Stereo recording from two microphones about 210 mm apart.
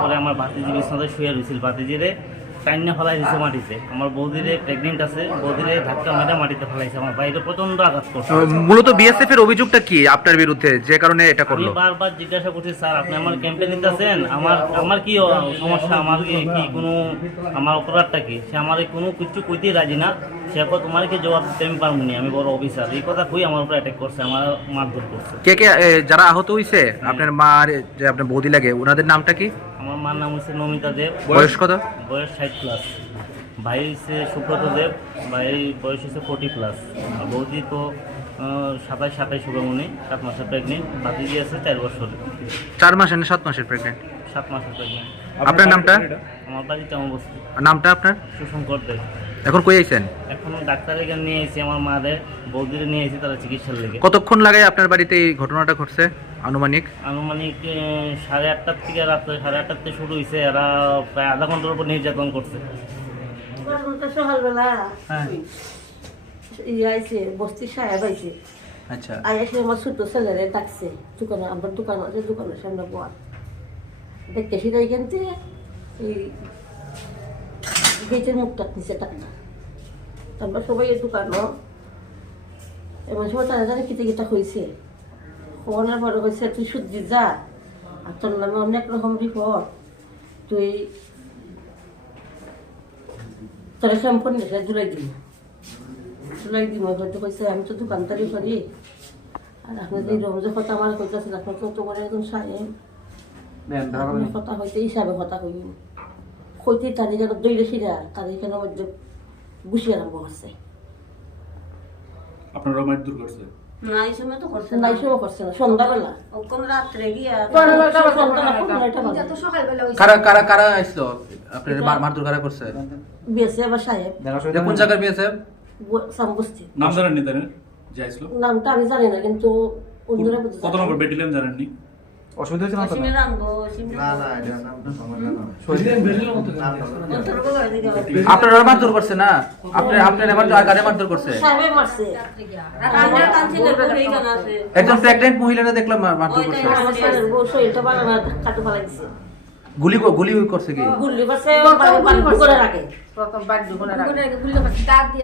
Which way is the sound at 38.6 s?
15° right (ahead or behind).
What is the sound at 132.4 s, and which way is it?
A man's voice, 10° right (ahead or behind).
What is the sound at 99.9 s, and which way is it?
A woman's voice, 20° right (ahead or behind).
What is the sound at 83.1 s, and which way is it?
A woman's voice, 20° right (ahead or behind).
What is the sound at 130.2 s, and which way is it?
Speech, 25° right (ahead or behind).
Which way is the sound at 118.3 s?
20° right (ahead or behind).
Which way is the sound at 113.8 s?
50° right (ahead or behind).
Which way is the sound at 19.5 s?
40° right (ahead or behind).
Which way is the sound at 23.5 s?
35° right (ahead or behind).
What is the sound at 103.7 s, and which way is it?
A woman's voice, 20° right (ahead or behind).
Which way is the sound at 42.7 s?
15° right (ahead or behind).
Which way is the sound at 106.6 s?
20° right (ahead or behind).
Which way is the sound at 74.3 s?
20° right (ahead or behind).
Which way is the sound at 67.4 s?
20° right (ahead or behind).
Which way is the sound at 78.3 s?
20° right (ahead or behind).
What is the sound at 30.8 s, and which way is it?
A man's voice, 15° right (ahead or behind).